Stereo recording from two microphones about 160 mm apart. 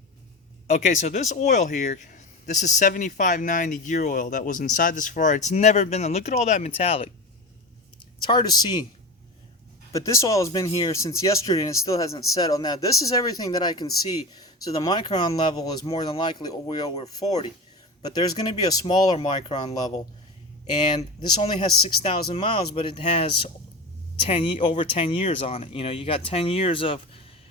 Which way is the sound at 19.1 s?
35° left (ahead or behind).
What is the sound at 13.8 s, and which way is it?
Speech, 25° left (ahead or behind).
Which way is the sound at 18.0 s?
25° left (ahead or behind).